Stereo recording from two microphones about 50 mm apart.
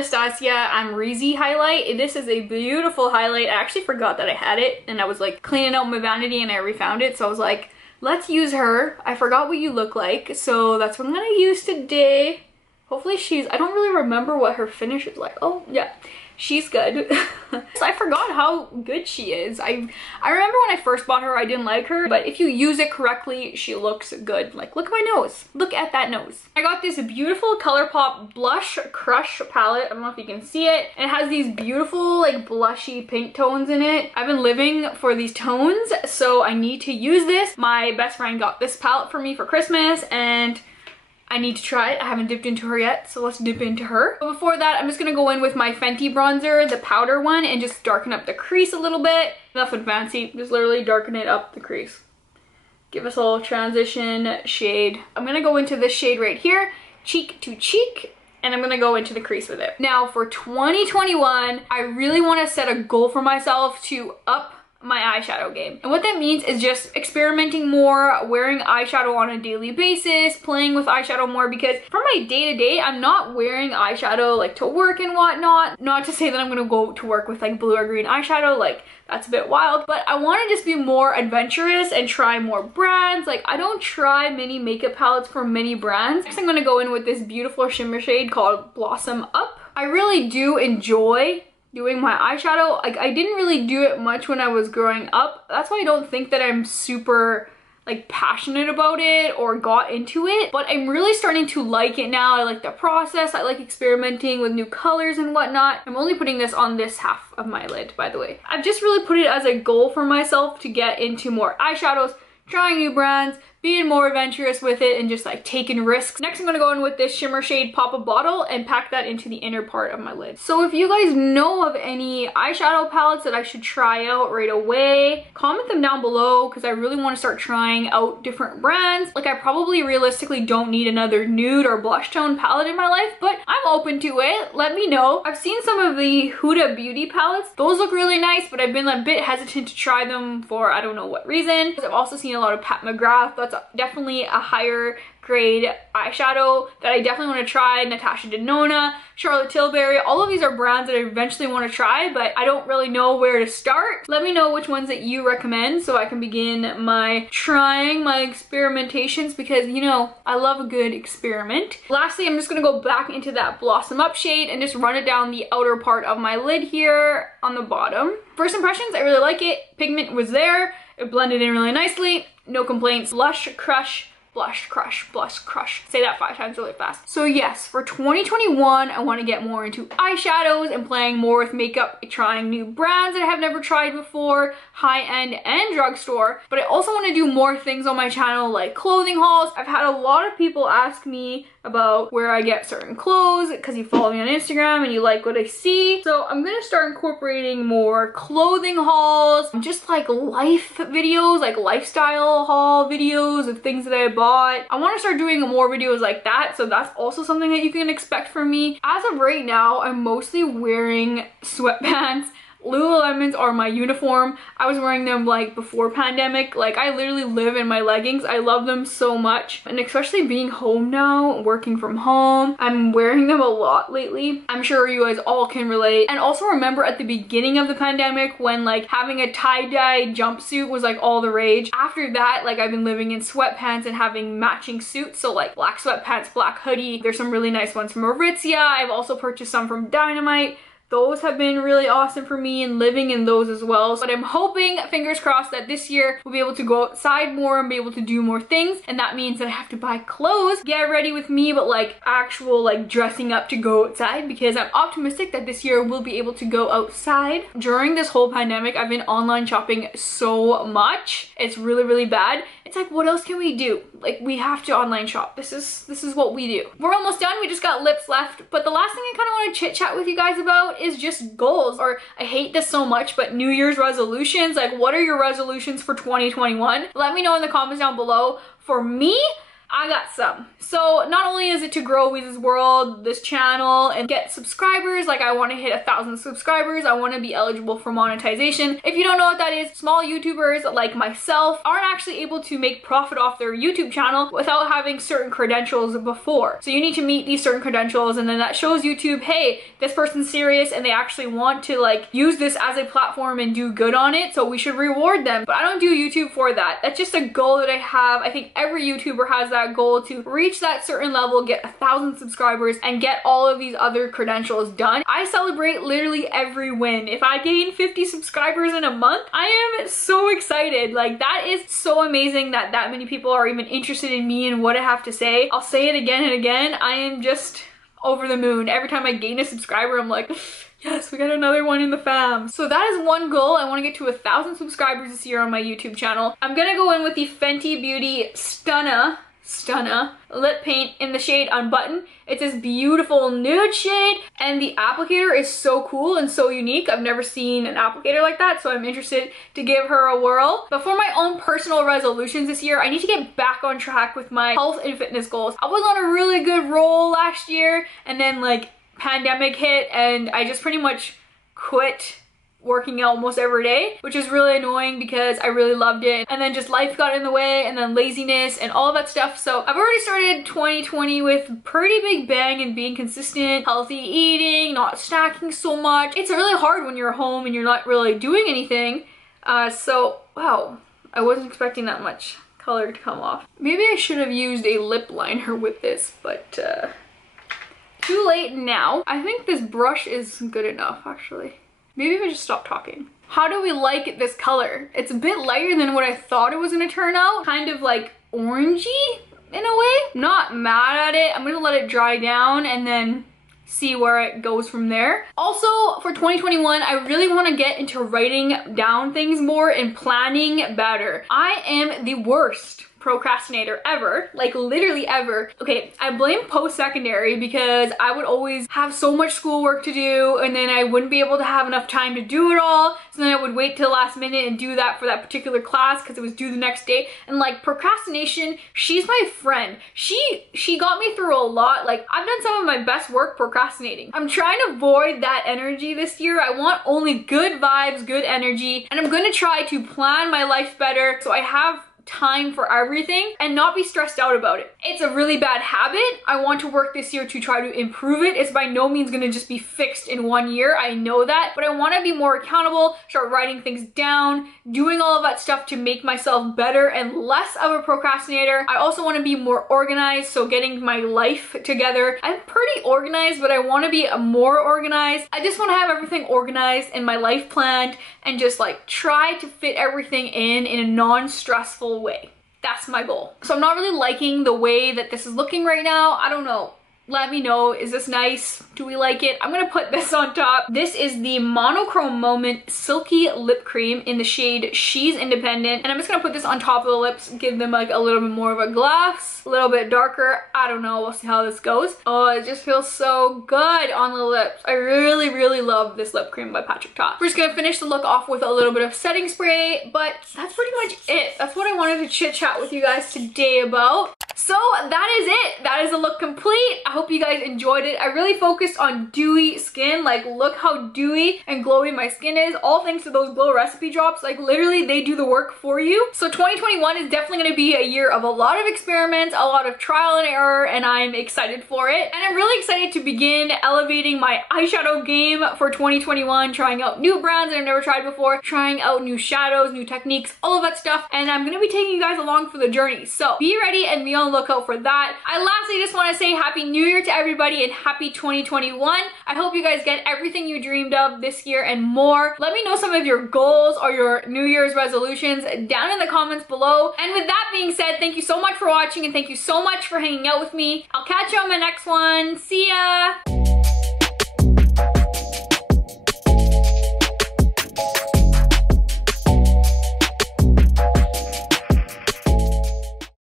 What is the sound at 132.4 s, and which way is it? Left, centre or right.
Speech, centre.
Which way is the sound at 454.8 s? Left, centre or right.
Right.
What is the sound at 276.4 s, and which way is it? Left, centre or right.
Speech, centre.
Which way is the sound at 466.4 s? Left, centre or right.
Centre.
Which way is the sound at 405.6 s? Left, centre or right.
Right.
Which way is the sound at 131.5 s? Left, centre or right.
Centre.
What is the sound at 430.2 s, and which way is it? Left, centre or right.
Speech, left.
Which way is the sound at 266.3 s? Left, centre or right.
Centre.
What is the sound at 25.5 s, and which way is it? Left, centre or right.
A woman's voice, centre.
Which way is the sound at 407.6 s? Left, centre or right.
Right.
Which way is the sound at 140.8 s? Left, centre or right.
Centre.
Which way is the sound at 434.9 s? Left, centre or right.
Left.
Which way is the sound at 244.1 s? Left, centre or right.
Right.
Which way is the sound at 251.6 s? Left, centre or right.
Centre.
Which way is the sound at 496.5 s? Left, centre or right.
Centre.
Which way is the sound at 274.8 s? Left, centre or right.
Centre.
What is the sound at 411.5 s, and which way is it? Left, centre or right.
A woman's voice, centre.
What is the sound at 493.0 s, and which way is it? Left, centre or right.
Speech, centre.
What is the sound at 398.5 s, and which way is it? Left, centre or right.
A woman's voice, centre.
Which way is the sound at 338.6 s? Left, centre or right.
Centre.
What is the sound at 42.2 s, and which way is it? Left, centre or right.
A woman's voice, centre.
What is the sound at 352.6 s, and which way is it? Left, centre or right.
Speech, centre.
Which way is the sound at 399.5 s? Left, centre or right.
Centre.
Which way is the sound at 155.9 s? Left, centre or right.
Left.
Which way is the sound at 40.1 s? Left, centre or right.
Centre.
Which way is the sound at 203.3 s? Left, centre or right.
Centre.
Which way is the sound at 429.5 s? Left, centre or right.
Centre.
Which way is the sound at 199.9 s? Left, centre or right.
Centre.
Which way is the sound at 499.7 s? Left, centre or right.
Centre.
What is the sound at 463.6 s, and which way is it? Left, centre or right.
A woman's voice, centre.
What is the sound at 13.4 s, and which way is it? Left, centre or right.
A woman's voice, centre.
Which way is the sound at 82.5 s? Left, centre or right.
Centre.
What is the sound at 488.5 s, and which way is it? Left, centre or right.
A woman's voice, centre.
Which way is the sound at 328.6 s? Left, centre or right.
Centre.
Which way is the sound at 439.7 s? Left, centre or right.
Centre.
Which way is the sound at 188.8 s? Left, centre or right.
Centre.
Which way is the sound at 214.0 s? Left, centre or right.
Centre.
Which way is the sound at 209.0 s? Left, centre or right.
Centre.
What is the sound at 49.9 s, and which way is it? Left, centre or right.
Speech, centre.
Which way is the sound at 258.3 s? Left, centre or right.
Centre.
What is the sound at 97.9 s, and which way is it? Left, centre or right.
A woman's voice, centre.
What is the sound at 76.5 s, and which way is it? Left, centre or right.
A woman's voice, centre.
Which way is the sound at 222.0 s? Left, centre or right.
Centre.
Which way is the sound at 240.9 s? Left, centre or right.
Centre.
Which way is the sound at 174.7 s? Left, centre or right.
Centre.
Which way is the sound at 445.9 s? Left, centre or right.
Right.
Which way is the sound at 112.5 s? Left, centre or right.
Centre.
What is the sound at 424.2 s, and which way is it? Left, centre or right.
Speech, left.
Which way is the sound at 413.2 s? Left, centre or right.
Centre.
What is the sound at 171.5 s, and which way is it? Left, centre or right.
Speech, centre.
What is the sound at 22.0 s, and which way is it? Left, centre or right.
Speech, centre.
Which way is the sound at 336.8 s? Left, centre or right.
Centre.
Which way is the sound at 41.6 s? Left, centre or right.
Centre.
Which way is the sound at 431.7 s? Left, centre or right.
Centre.